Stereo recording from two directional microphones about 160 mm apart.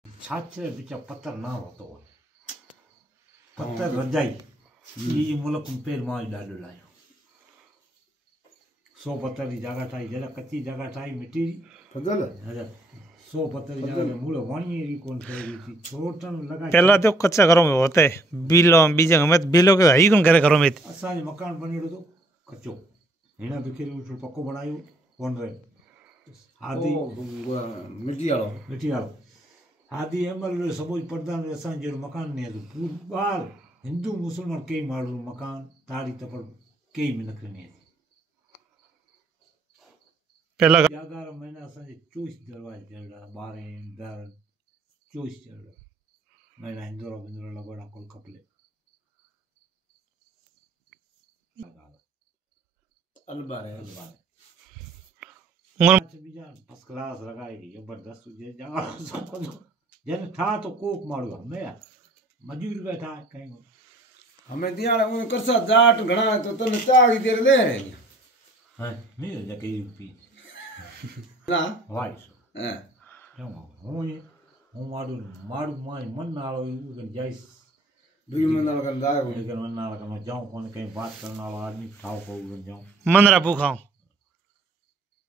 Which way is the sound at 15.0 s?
5° left (ahead or behind).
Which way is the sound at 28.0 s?
45° left (ahead or behind).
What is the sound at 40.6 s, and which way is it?
Speech, 5° right (ahead or behind).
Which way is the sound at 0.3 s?
10° right (ahead or behind).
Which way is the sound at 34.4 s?
Centre (ahead or behind).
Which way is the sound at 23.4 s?
5° right (ahead or behind).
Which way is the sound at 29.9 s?
5° right (ahead or behind).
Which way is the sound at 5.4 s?
Centre (ahead or behind).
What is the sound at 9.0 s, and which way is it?
Speech, centre (ahead or behind).